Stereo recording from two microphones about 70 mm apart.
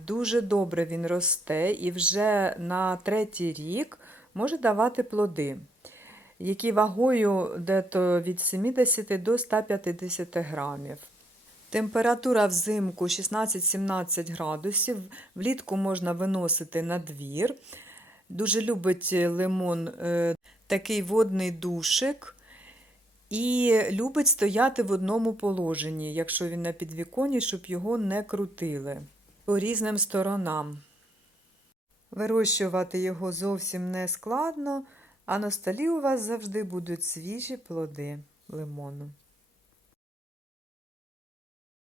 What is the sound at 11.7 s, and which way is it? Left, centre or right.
Speech, centre.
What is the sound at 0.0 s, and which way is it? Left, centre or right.
Speech, centre.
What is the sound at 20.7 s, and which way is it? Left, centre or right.
Speech, centre.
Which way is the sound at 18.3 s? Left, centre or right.
Centre.